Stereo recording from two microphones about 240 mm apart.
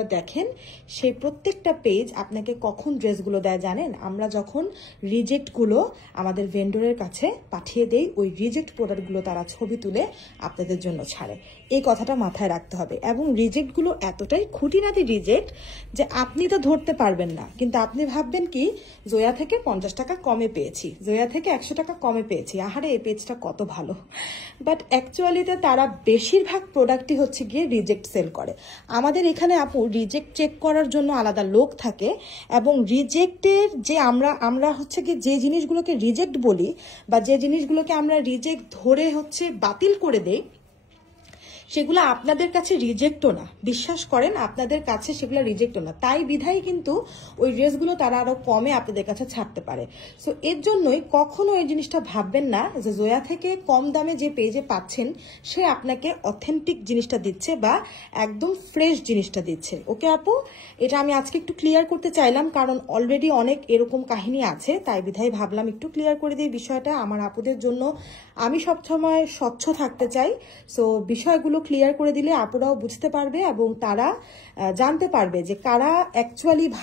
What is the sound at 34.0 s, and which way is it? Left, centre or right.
A woman's voice, centre.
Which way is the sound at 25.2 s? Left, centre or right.
Left.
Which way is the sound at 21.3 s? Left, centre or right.
Centre.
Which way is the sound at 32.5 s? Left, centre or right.
Left.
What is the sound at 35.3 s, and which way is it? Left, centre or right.
Speech, centre.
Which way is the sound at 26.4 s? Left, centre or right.
Centre.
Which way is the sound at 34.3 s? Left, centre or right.
Centre.